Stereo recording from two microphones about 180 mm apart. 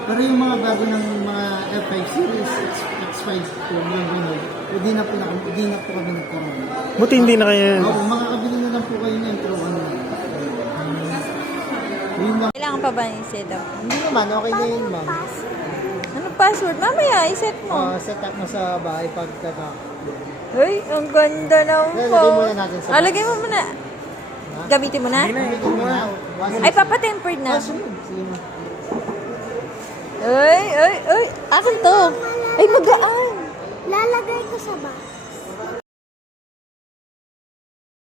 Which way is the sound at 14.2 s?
15° left (ahead or behind).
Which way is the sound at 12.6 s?
5° left (ahead or behind).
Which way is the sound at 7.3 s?
10° left (ahead or behind).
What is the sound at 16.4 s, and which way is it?
A woman's voice, 15° left (ahead or behind).